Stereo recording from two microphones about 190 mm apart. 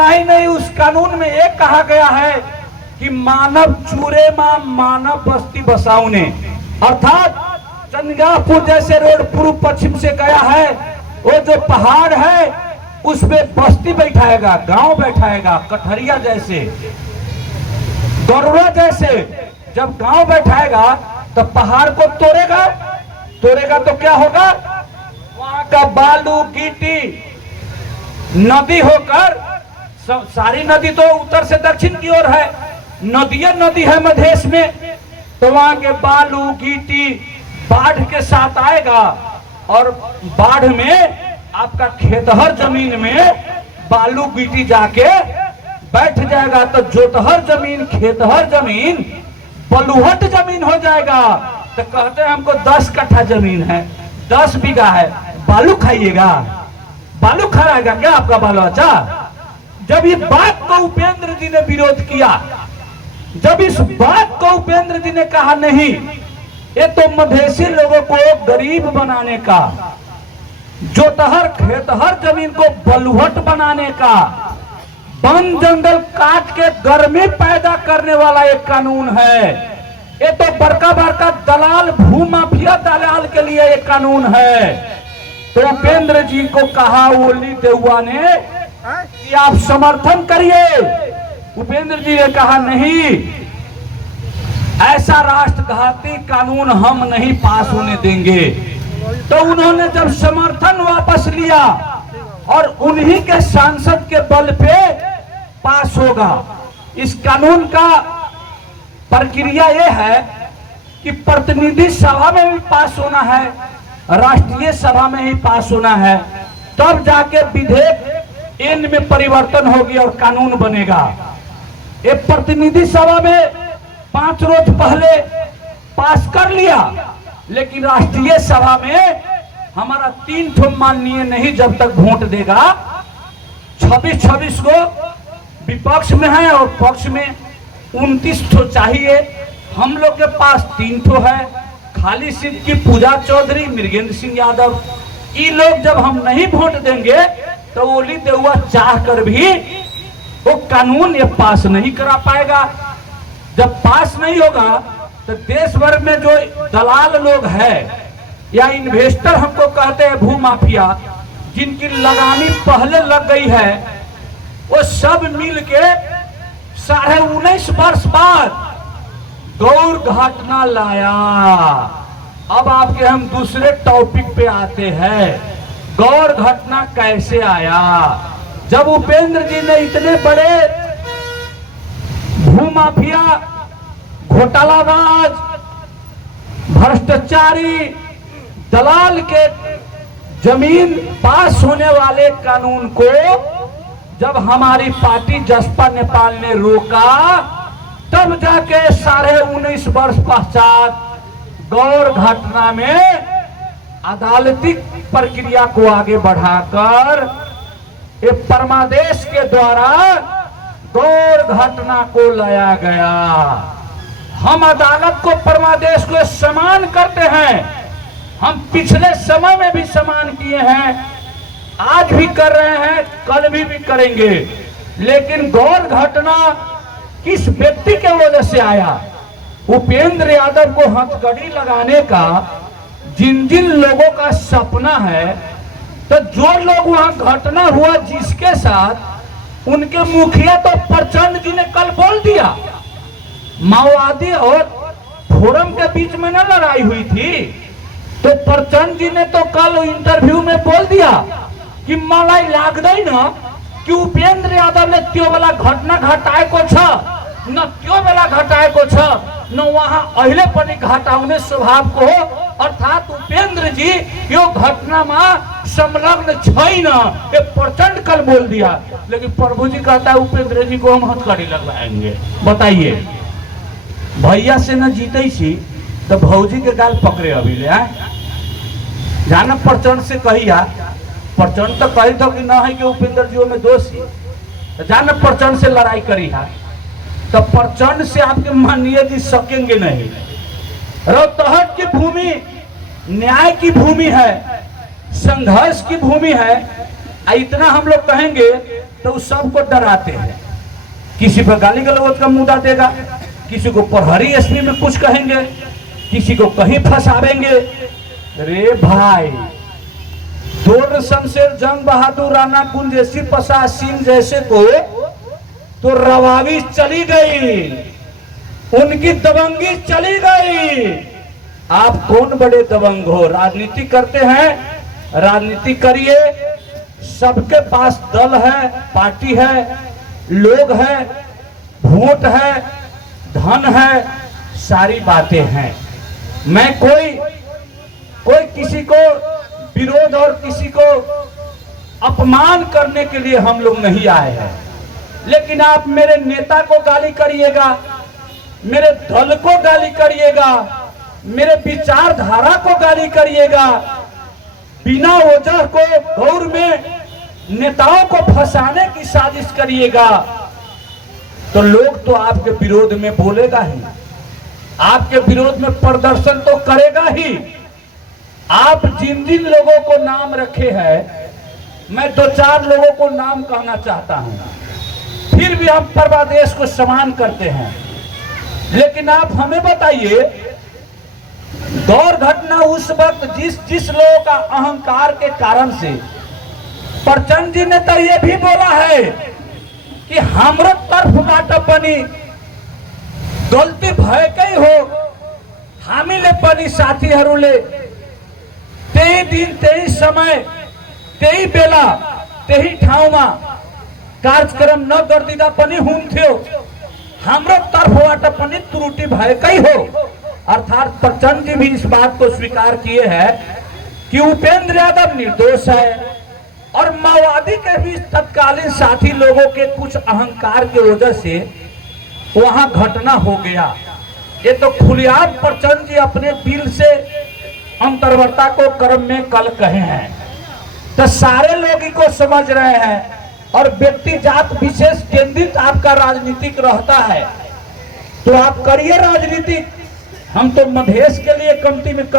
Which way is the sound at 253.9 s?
50° right (ahead or behind).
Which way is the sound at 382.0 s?
50° right (ahead or behind).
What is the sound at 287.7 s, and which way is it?
Speech, 55° right (ahead or behind).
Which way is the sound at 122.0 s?
50° right (ahead or behind).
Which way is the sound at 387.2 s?
50° right (ahead or behind).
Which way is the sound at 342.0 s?
50° right (ahead or behind).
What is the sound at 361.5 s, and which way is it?
A man's voice, 50° right (ahead or behind).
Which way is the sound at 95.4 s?
50° right (ahead or behind).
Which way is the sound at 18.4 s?
45° right (ahead or behind).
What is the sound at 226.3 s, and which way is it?
A man's voice, 45° right (ahead or behind).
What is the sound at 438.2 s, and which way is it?
A man's voice, 45° right (ahead or behind).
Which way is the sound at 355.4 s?
45° right (ahead or behind).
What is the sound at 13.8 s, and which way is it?
Speech, 45° right (ahead or behind).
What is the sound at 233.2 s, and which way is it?
A man's voice, 50° right (ahead or behind).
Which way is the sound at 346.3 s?
50° right (ahead or behind).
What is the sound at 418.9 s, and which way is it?
A man's voice, 55° right (ahead or behind).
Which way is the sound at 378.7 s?
50° right (ahead or behind).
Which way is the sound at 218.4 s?
50° right (ahead or behind).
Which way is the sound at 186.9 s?
50° right (ahead or behind).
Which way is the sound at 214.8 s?
45° right (ahead or behind).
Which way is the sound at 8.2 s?
40° right (ahead or behind).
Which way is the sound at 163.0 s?
50° right (ahead or behind).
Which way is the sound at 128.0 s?
50° right (ahead or behind).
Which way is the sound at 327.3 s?
50° right (ahead or behind).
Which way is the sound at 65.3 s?
40° right (ahead or behind).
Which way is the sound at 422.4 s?
55° right (ahead or behind).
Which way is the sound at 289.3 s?
55° right (ahead or behind).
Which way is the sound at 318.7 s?
45° right (ahead or behind).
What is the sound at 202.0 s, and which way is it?
Speech, 50° right (ahead or behind).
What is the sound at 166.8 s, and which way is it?
A man's voice, 50° right (ahead or behind).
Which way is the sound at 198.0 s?
50° right (ahead or behind).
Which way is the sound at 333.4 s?
55° right (ahead or behind).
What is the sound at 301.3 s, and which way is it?
A man's voice, 50° right (ahead or behind).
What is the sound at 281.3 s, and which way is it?
A man's voice, 50° right (ahead or behind).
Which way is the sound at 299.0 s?
55° right (ahead or behind).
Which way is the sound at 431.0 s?
45° right (ahead or behind).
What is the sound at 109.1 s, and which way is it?
A man's voice, 50° right (ahead or behind).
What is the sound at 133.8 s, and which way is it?
A man's voice, 50° right (ahead or behind).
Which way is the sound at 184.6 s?
50° right (ahead or behind).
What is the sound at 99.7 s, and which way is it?
A man's voice, 50° right (ahead or behind).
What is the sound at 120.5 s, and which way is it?
A man's voice, 50° right (ahead or behind).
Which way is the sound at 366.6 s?
50° right (ahead or behind).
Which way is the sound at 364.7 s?
50° right (ahead or behind).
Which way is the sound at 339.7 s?
50° right (ahead or behind).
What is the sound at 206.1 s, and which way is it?
Speech, 50° right (ahead or behind).